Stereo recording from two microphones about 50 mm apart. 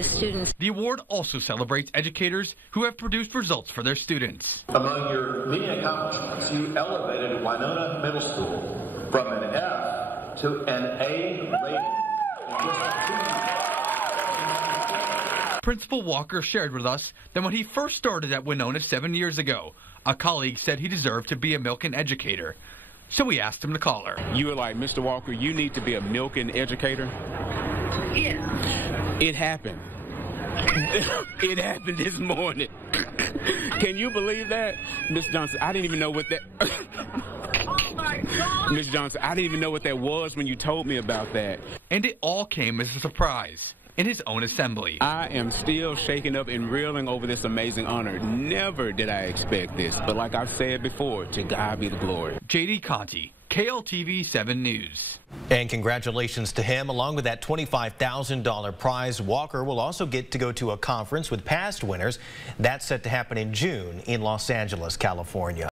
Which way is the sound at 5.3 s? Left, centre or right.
Left.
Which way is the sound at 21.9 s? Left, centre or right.
Left.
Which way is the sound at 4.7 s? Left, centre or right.
Left.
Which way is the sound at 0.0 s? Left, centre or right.
Left.